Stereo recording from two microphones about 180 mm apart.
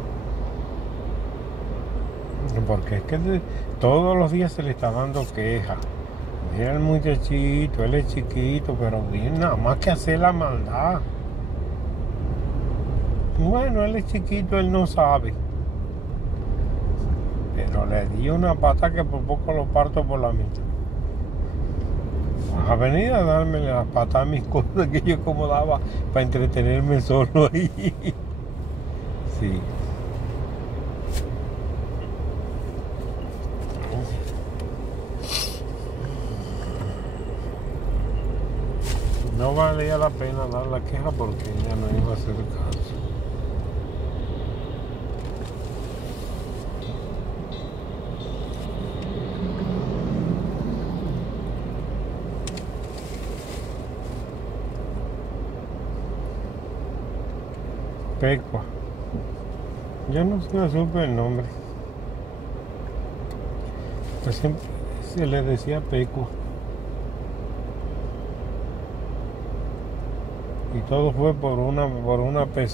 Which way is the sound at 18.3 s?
40° left (ahead or behind).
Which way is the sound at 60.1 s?
35° left (ahead or behind).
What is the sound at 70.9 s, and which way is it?
Speech, 25° left (ahead or behind).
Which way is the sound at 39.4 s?
30° left (ahead or behind).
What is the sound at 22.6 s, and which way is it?
Speech, 40° left (ahead or behind).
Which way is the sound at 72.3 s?
35° left (ahead or behind).